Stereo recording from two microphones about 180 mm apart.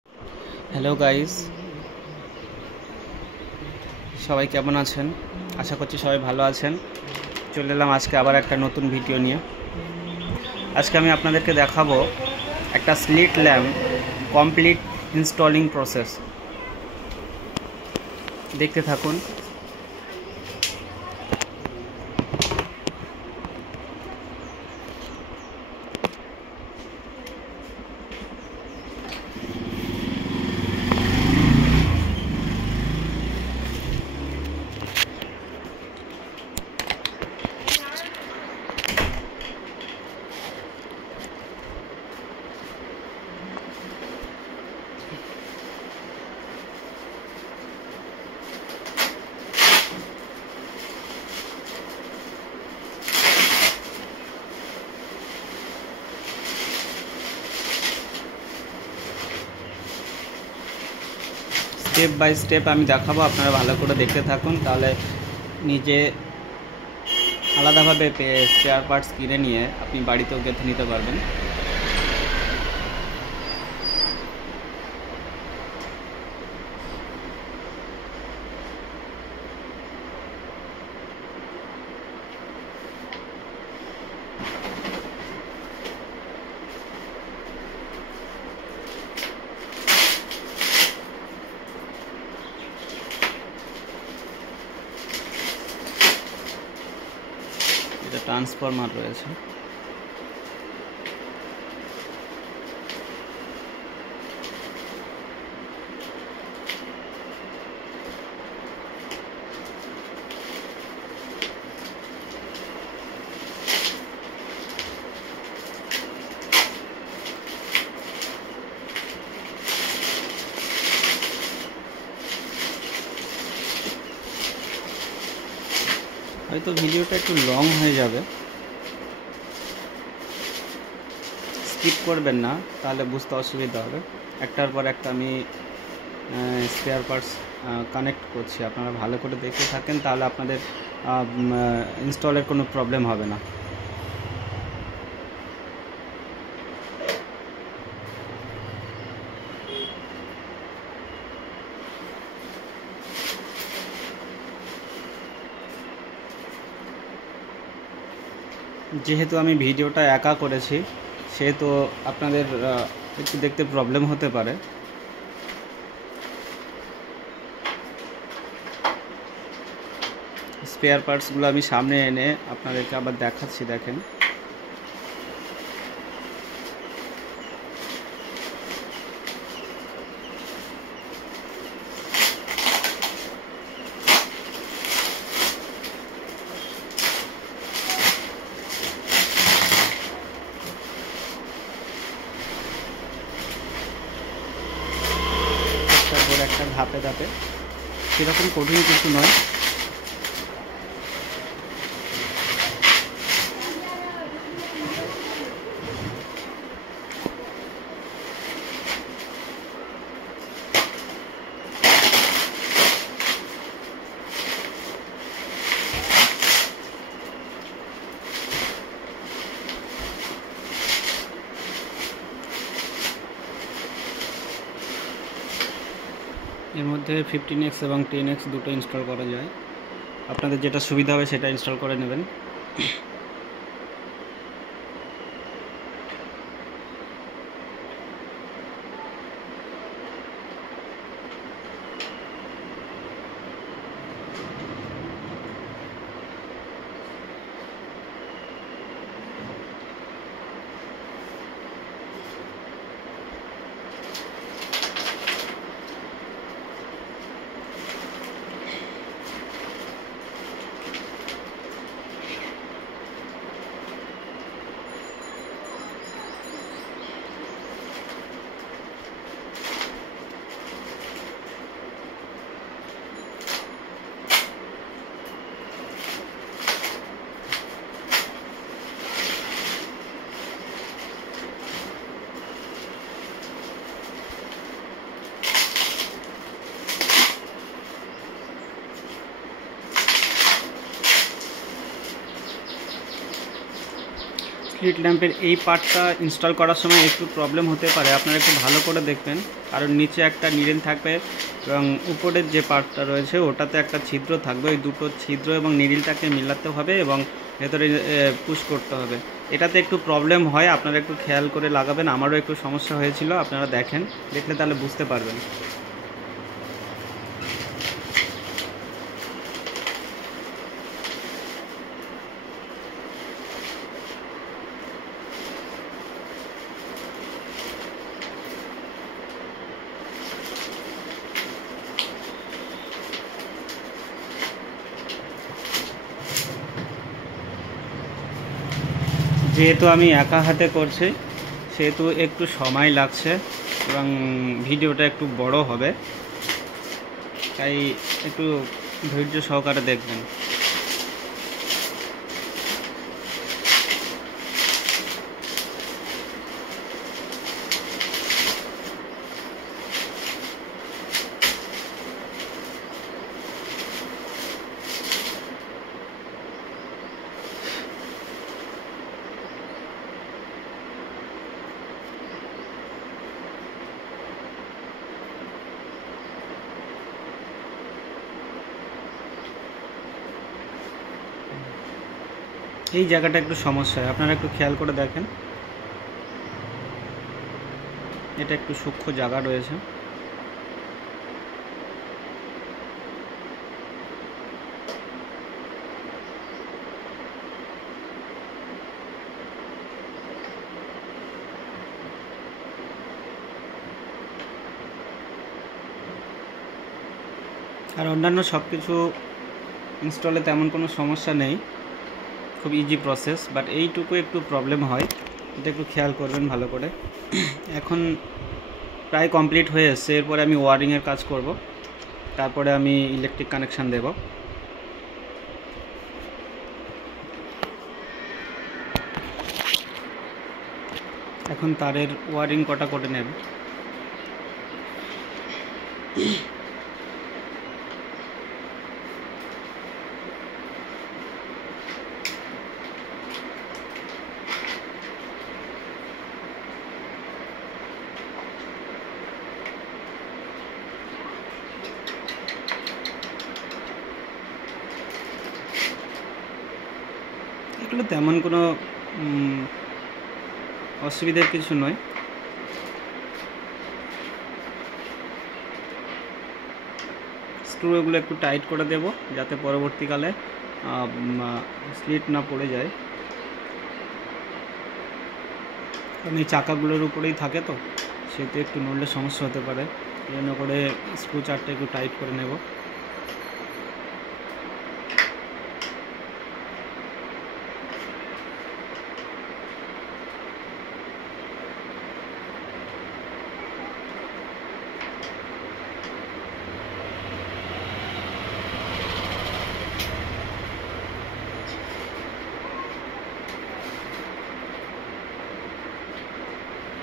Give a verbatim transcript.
Hello guys, সবাই কেমন আছেন? আশা করছি সবাই ভালো আছেন। চলে এলাম আজকে আবার একটা নতুন ভিডিও নিয়ে। আজকে আমি আপনাদেরকে দেখাবো একটা slit lamp complete installing process. দেখতে থাকুন। স্টেপ বাই স্টেপ আমি দেখাবো, আপনারা ভালো করে দেখতে থাকুন, তাহলে নিজে আলাদাভাবে স্পেয়ার পার্টস কিনে নিয়ে আপনি বাড়িতেও গেঁথে নিতে পারবেন। ট্রান্সফরমার রয়েছে, হয়তো ভিডিওটা একটু লং হয়ে যাবে, স্কিপ করবেন না, তাহলে বুঝতে অসুবিধা হবে। একটার পর একটা আমি স্পেয়ার পার্টস কানেক্ট করছি, আপনারা ভালো করে দেখতে থাকেন, তাহলে আপনাদের ইনস্টলের কোনো প্রবলেম হবে না। যেহেতু আমি ভিডিওটা একা করেছি, সেহেতু আপনাদের একটু দেখতে প্রবলেম হতে পারে। স্পেয়ার পার্টসগুলো আমি সামনে এনে আপনাদেরকে আবার দেখাচ্ছি, দেখেন। একটা ধাপে ধাপে, সেরকম কঠিন কিছু নয়। এর মধ্যে ফিফটিন এক্স এবং টেন এক্স দুটো ইনস্টল করা যায়, আপনাদের যেটা সুবিধা হবে সেটা ইনস্টল করে নেবেন। স্প্লিট ল্যাম্পের এই পার্টটা ইনস্টল করার সময় একটু প্রবলেম হতে পারে, আপনারা একটু ভালো করে দেখবেন, কারণ নিচে একটা নিডেল থাকবে এবং উপরের যে পার্টটা রয়েছে ওটাতে একটা ছিদ্র থাকবে। ওই দুটো ছিদ্র এবং নিডেলটাকে মিলাতে হবে এবং ভেতরে পুশ করতে হবে। এটাতে একটু প্রবলেম হয়, আপনারা একটু খেয়াল করে লাগাবেন। আমারও একটু সমস্যা হয়েছিল, আপনারা দেখেন, দেখলে তাহলে বুঝতে পারবেন। যেহেতু আমি একা হাতে করছি সেহেতু একটু সময় লাগছে এবং ভিডিওটা একটু বড় হবে, তাই একটু ধৈর্য সহকারে দেখবেন। এই জায়গাটা একটু সমস্যা, আপনারা একটু খেয়াল করে দেখেন, এটা একটু সূক্ষ্ম জায়গা রয়েছে। আর অন্যান্য সব কিছু ইনস্টলে তেমন কোনো সমস্যা নেই, খুব ইজি প্রসেস, বাট এইটুকু একটু প্রবলেম হয়, এটা একটু খেয়াল করবেন ভালো করে। এখন প্রায় কমপ্লিট হয়ে এসছে, এরপরে আমি ওয়ারিংয়ের কাজ করব, তারপরে আমি ইলেকট্রিক কানেকশান দেব। এখন তারের ওয়ারিং কটা করে নেব। এগুলো তেমন কোনো অসুবিধার কিছু নয়। স্ক্রু এগুলো একটু টাইট করে দেব যাতে পরবর্তীকালে স্লিট না পড়ে যায়, কারণ এই চাকাগুলোর উপরেই থাকে তো, সেতে একটু নড়লে সমস্যা হতে পারে, এই জন্য করে স্ক্রু চারটা একটু টাইট করে নেব।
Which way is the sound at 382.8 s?
15° right (ahead or behind).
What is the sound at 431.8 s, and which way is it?
Speech, 10° right (ahead or behind).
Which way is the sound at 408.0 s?
10° right (ahead or behind).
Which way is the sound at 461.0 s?
10° right (ahead or behind).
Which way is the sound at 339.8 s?
25° right (ahead or behind).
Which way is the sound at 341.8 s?
10° right (ahead or behind).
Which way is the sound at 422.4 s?
15° right (ahead or behind).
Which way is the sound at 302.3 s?
15° right (ahead or behind).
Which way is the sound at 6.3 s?
20° right (ahead or behind).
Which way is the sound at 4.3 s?
20° right (ahead or behind).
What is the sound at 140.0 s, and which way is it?
Speech, 15° right (ahead or behind).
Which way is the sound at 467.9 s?
10° right (ahead or behind).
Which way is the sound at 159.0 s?
20° right (ahead or behind).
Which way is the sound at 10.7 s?
15° right (ahead or behind).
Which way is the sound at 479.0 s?
10° right (ahead or behind).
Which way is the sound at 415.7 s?
20° right (ahead or behind).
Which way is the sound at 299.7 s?
15° right (ahead or behind).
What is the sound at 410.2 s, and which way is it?
Speech, 20° right (ahead or behind).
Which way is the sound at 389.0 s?
15° right (ahead or behind).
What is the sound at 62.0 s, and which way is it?
Speech, 20° right (ahead or behind).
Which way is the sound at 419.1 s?
15° right (ahead or behind).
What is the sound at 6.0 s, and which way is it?
Speech, 40° right (ahead or behind).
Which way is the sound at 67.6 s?
20° right (ahead or behind).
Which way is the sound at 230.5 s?
15° right (ahead or behind).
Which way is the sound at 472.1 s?
10° right (ahead or behind).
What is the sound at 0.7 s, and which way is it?
Speech, 25° right (ahead or behind).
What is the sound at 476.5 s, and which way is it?
Speech, 15° right (ahead or behind).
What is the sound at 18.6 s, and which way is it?
Speech, 15° right (ahead or behind).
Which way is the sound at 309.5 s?
15° right (ahead or behind).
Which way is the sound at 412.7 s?
10° right (ahead or behind).